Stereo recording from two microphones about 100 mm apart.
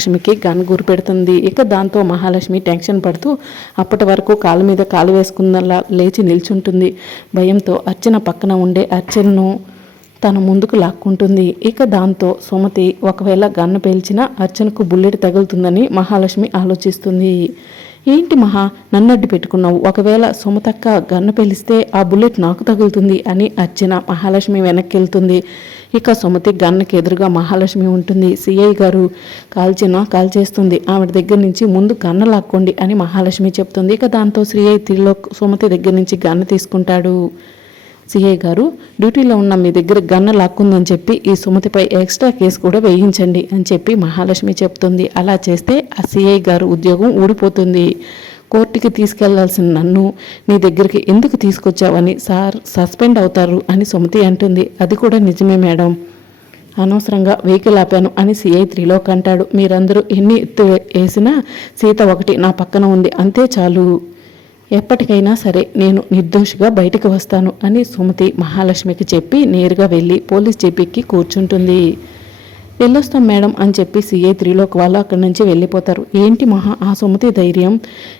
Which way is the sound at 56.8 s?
35° left (ahead or behind).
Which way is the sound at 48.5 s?
35° left (ahead or behind).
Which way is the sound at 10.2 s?
35° left (ahead or behind).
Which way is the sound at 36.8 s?
45° left (ahead or behind).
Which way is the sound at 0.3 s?
30° left (ahead or behind).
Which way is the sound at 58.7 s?
30° left (ahead or behind).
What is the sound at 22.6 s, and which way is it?
A woman's voice, 25° left (ahead or behind).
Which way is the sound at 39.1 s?
30° left (ahead or behind).